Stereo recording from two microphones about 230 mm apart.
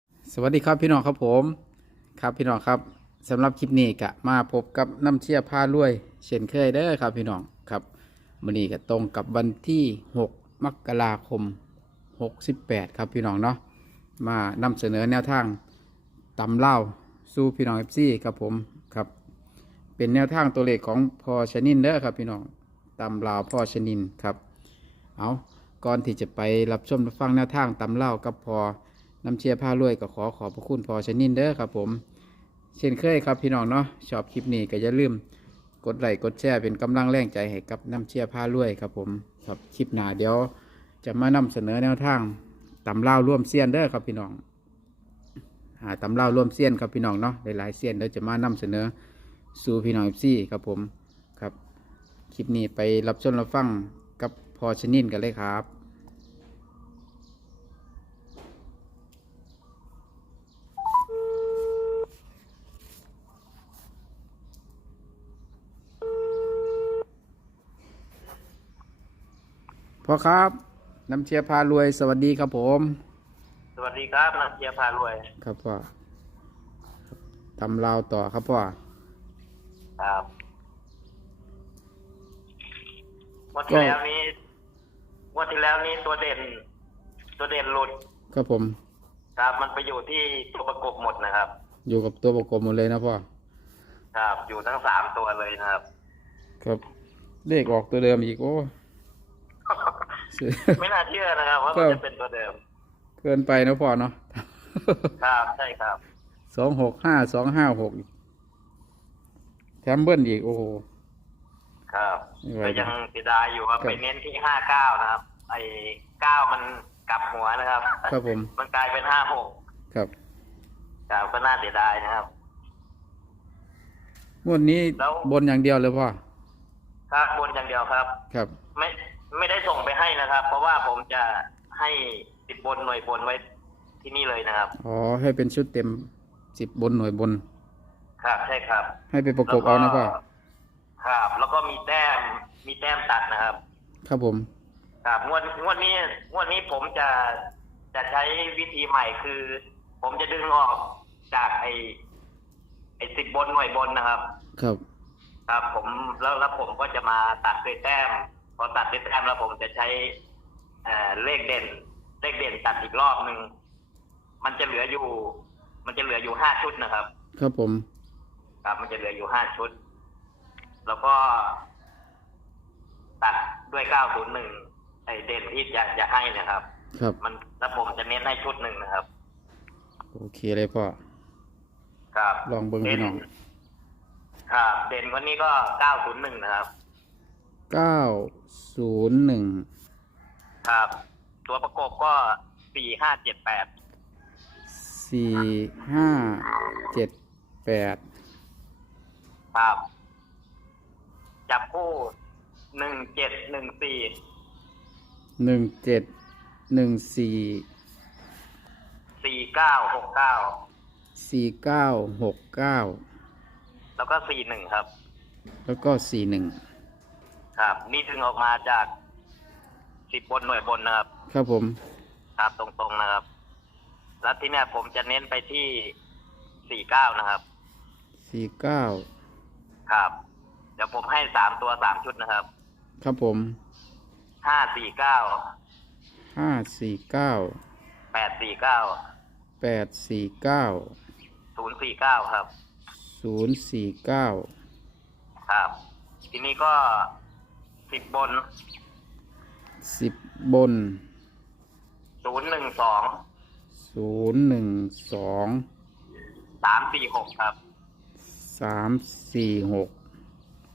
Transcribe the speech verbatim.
สวัสดีครับพี่น้องครับผมครับพี่น้องครับสำหรับคลิปนี้ก็มาพบกับน้ำเชี่ยผ้ารวยเช่นเคยเด้อครับพี่น้องครับมื้อนี้ก็ตรงกับวันที่หกมกราคมหกสิบแปดครับพี่น้องเนาะมานำเสนอแนวทางตำเล่าสู้พี่น้อง เอฟ ซี ครับผมครับเป็นแนวทางตัวเลขของพ่อชนินเด้อครับพี่น้องตำเล่าพ่อชนินครับเอาก่อนที่จะไปรับชมรับฟังแนวทางตำเล่ากับพอน้ำเชียร์ผ้ารวยก็ขอขอบพระคุณพอชนินเด้อครับผมเช่นเคยครับพี่น้องเนาะชอบคลิปนี้ก็อย่าลืมกดไลค์กดแชร์เป็นกำลังแรงใจให้กับน้ำเชียร์ผ้ารวยครับผมครับคลิปหน้าเดี๋ยวจะมานำเสนอแนวทางตำเล่าร่วมเซียนเด้อครับพี่น้องหาตำเล่าร่วมเซียนครับพี่น้องเนาะหลายๆเซียนเดี๋ยวจะมานำเสนอสู่พี่น้อง เอฟ ซี ครับผมครับคลิปนี้ไปรับชมรับฟังกับพอชนินกันเลยครับพ่อครับน้ำเชียร์พารวยสวัสดีครับผมสวัสดีครับน้ำเชียร์พารวยครับพ่อทำลาวต่อครับพ่อครับวันที่แล้วนี้วันที่แล้วนี้ตัวเด่นตัวเด่นหลุดครับผมครับมันไปอยู่ที่ตัวประกบหมดนะครับอยู่กับตัวประกบหมดเลยนะพ่อครับอยู่ทั้งสามตัวเลยนะครับครับเลขออกตัวเดิมอีกโอ้ไม่น่าเชื่อนะครับว่ามันจะเป็นตัวเดิมเกินไปนะพ่อเนาะครับใช่ครับสองหกห้าสองห้าหกแถมเบิ้ลอีกโอ้โหครับก็ยังเสียดายอยู่ว่าไปเน้นที่ห้าเก้านะครับไอ้เก้ามันกลับหัวนะครับครับผมมันกลายเป็นห้าหกครับครับก็น่าเสียดายนะครับงวดนี้บนอย่างเดียวเลยพ่อครับบนอย่างเดียวครับครับไม่ไม่ได้ส่งไปให้นะครับเพราะว่าผมจะให้สิบบนหน่วยบนไว้ที่นี่เลยนะครับอ๋อให้เป็นชุดเต็มสิบบนหน่วยบนครับใช่ครับให้ไปประกบเอานะพ่อครับแล้วก็มีแต้มมีแต้มตัดนะครับครับผมครับงวดงวดนี้งวดนี้ผมจะจะใช้วิธีใหม่คือผมจะดึงออกจากไอไอสิบบนหน่วยบนนะครับครับครับผมแล้วแล้วผมก็จะมาตัดด้วยแต้มพอตัดด้วยแต้มแล้วผมจะใช้เลขเด่นเลขเด่นตัดอีกรอบหนึ่งมันจะเหลืออยู่มันจะเหลืออยู่ห้าชุดนะครับครับผมครับมันจะเหลืออยู่ห้าชุดแล้วก็ตัดด้วยเก้าศูนย์หนึ่งไอเด่นที่จะจะให้นะครับครับมันแล้วผมจะเน้นให้ชุดหนึ่งนะครับโอเคเลยพ่อครับลองเบิ้งพี่น้องครับเด่นวันนี้ก็เก้าศูนย์หนึ่งนะครับเก้าศูนย์หนึ่งครับตัวประกบก็สี่ห้าเจ็ดแปดสี่ห้าเจ็ดแปดครับจับคู่หนึ่งเจ็ดหนึ่งสี่หนึ่งเจ็ดหนึ่งสี่สี่เก้าหกเก้าสี่เก้าหกเก้าแล้วก็สี่หนึ่งครับแล้วก็สี่หนึ่งครับนี่ถึงออกมาจากสิบบนหน่วยบนนะครับครับผมครับตรงๆนะครับแล้วที่นี่ผมจะเน้นไปที่สี่เก้านะครับสี่เก้าครับเดี๋ยวผมให้สามตัวสามชุดนะครับครับผมห้าสี่เก้าห้าสี่เก้าแปดสี่เก้าแปดสี่เก้าศูนย์สี่เก้าครับศูนย์สี่เก้าครับทีนี้ก็สิบบนสิบบนศูนย์หนึ่งสองศูนย์หนึ่งสองสามสี่หกครับสามสี่หก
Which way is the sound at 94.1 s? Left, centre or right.
Centre.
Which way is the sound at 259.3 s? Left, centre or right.
Centre.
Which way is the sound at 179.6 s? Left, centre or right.
Centre.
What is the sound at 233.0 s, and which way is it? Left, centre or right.
Speech, centre.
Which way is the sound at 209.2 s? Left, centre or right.
Centre.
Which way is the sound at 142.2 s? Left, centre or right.
Centre.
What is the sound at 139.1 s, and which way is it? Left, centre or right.
Speech, centre.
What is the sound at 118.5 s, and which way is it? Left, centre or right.
A man's voice, centre.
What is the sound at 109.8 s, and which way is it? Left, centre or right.
Speech, centre.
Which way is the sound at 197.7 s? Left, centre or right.
Centre.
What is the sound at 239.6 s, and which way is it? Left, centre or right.
Speech, centre.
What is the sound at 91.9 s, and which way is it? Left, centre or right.
Speech, right.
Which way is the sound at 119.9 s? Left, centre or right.
Centre.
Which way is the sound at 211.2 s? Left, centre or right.
Centre.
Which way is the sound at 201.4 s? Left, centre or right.
Centre.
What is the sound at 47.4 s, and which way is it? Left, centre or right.
A man's voice, centre.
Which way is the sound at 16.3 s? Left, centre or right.
Left.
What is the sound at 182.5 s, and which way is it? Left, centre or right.
Speech, centre.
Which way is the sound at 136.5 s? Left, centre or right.
Centre.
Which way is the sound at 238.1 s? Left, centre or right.
Centre.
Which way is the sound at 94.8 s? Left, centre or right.
Centre.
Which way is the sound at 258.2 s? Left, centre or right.
Centre.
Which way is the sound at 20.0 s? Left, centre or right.
Centre.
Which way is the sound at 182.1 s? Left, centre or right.
Centre.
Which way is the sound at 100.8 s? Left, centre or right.
Centre.